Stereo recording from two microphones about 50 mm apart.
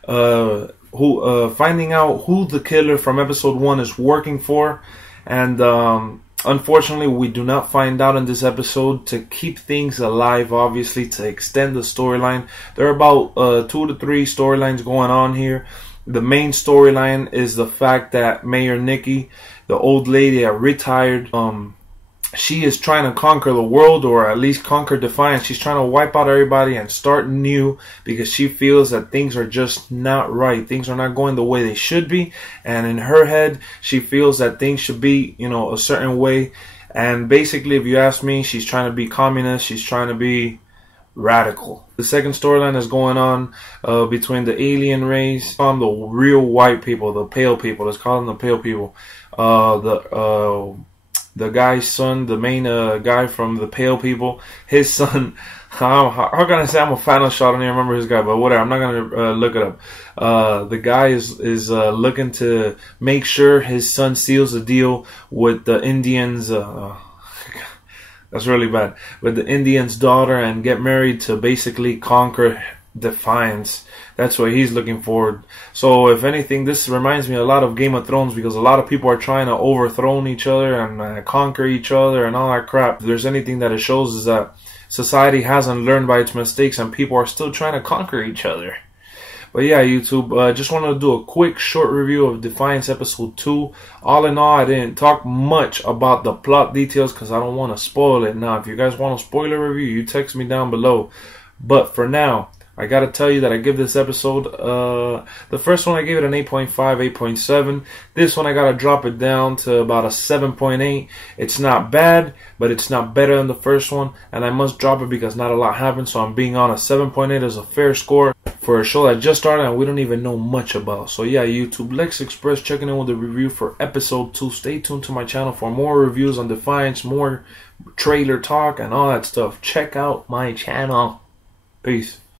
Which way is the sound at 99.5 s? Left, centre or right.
Centre.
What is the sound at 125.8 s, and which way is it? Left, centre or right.
Speech, centre.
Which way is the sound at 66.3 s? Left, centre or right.
Left.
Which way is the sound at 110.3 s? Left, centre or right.
Left.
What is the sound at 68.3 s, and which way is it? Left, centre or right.
Speech, left.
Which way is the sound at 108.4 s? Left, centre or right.
Left.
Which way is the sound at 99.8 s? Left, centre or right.
Left.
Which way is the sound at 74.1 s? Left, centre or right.
Left.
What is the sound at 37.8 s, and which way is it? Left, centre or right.
Speech, left.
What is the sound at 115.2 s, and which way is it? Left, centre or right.
Speech, left.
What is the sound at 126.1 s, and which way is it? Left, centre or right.
Speech, left.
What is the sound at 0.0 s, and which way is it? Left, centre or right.
Speech, left.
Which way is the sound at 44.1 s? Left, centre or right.
Centre.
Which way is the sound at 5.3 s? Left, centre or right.
Left.